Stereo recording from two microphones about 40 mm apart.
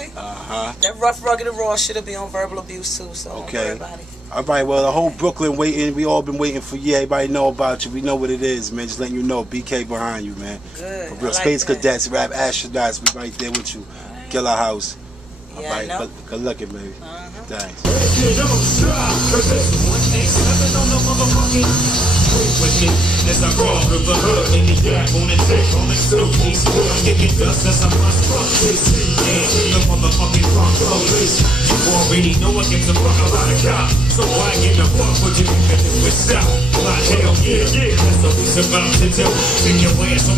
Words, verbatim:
Uh-huh. That rough, rugged, and raw shit'll be on verbal abuse too, so okay. Don't worry about it. All right, well, the whole Brooklyn waiting. We all been waiting for you. Everybody know about you. We know what it is, man. Just letting you know. B K behind you, man. Good. For real, like Space that. Cadets, Rap Astronauts. We right there with you. Right. Killer House. Yeah, all right, no. good, good looking, baby. Uh-huh. Thanks. You don't stop, cause it's one eighty-seven on the motherfucking street with me. As I roll through the hood, in the yak on the dick, on the suit, he's good. Kicking dust as I must fuck this. Yeah, the motherfucking fuck police. You already know I give a fuck about a cop. So why give a fuck what you can do with stop? Like hell yeah, yeah, that's what we about to do. Sing your ass on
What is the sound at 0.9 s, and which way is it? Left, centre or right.
A man's voice, centre.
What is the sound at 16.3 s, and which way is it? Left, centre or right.
Speech, right.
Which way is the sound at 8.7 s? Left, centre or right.
Centre.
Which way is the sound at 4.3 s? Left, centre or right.
Centre.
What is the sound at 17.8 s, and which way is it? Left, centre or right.
Music, left.